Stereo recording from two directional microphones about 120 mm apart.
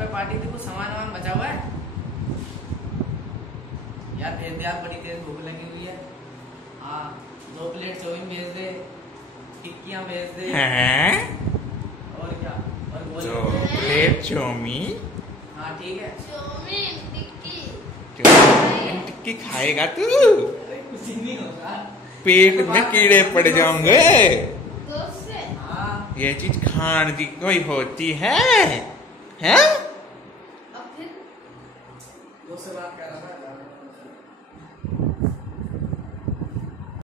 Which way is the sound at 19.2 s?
10° left (ahead or behind).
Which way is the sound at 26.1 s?
15° left (ahead or behind).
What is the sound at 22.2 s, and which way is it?
A man's voice, 15° left (ahead or behind).